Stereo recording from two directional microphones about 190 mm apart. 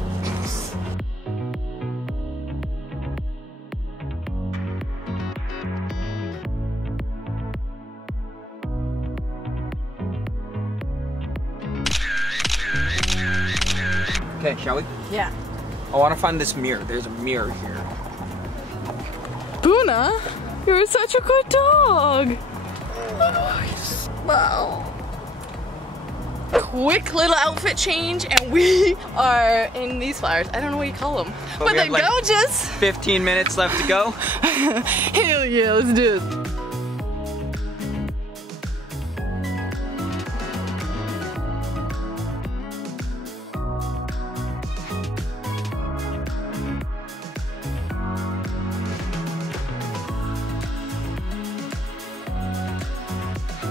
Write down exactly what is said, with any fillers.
Okay, shall we? Yeah. I want to find this mirror. There's a mirror here. Buna, you're such a good dog. Wow. Quick little outfit change, and we are in these flowers. I don't know what you call them, but, but they're like gorgeous. fifteen minutes left to go. Hell yeah, let's do it.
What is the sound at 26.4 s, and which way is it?
Speech, 5° right (ahead or behind).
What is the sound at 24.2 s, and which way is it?
Speech, 20° left (ahead or behind).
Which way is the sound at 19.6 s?
25° left (ahead or behind).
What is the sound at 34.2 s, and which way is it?
Speech, 10° right (ahead or behind).